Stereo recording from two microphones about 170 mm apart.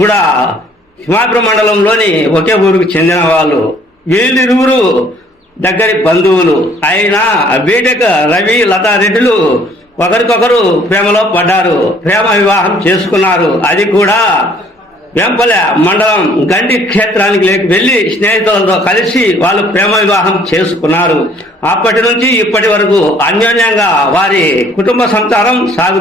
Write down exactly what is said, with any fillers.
కూడా హిమాపురం మండలంలోని ఒకే ఊరికి చెందిన వాళ్ళు. వీళ్ళిరువురు దగ్గరి బంధువులు అయిన బీటెక్ రవి లతారెడ్డిలు ఒకరికొకరు ప్రేమలో పడ్డారు. ప్రేమ వివాహం చేసుకున్నారు. అది కూడా వేంపల్లె మండలం గండి క్షేత్రానికి లేకి వెళ్ళి స్నేహితులతో కలిసి వాళ్ళు ప్రేమ వివాహం చేసుకున్నారు. అప్పటి నుంచి ఇప్పటి వరకు అన్యోన్యంగా వారి కుటుంబ సంసారం సాగు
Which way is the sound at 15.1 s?
10° left (ahead or behind).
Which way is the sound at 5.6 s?
15° left (ahead or behind).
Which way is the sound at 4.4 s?
Centre (ahead or behind).